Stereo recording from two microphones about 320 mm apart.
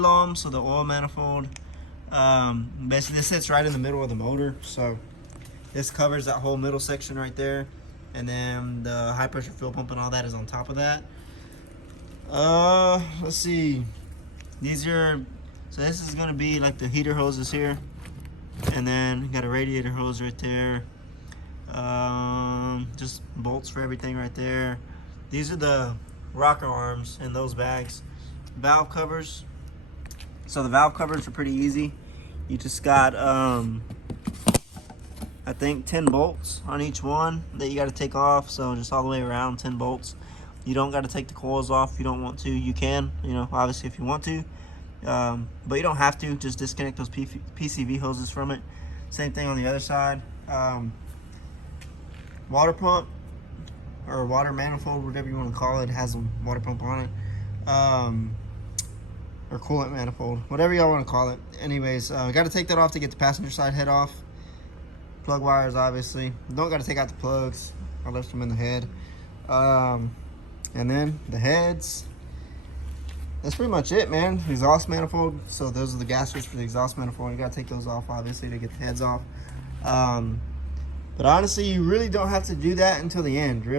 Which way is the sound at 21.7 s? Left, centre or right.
Centre.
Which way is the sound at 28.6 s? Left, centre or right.
Centre.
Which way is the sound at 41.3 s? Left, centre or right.
Centre.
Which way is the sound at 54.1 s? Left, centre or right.
Centre.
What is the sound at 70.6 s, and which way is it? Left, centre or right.
Speech, centre.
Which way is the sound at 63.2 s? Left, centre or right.
Centre.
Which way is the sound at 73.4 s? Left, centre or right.
Centre.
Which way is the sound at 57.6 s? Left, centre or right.
Centre.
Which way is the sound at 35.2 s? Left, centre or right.
Centre.